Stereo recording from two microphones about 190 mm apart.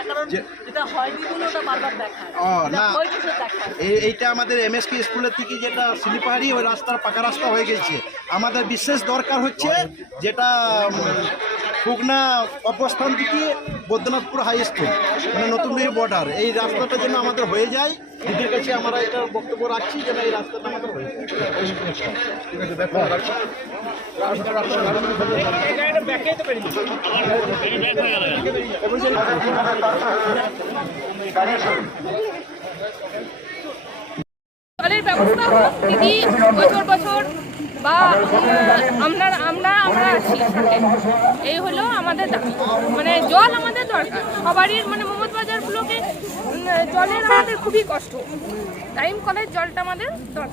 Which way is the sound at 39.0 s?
10° left (ahead or behind).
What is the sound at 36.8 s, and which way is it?
Speech, 5° left (ahead or behind).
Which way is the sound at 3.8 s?
20° left (ahead or behind).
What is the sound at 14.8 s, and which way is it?
Speech, 35° left (ahead or behind).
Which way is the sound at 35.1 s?
45° left (ahead or behind).